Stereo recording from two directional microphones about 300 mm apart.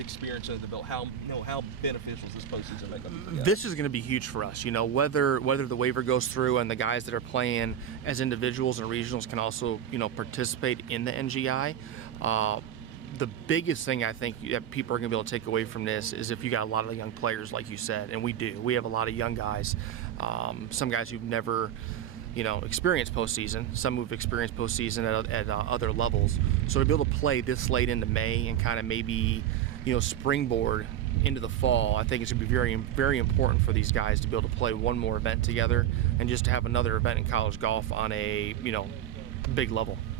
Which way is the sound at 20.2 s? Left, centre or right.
Left.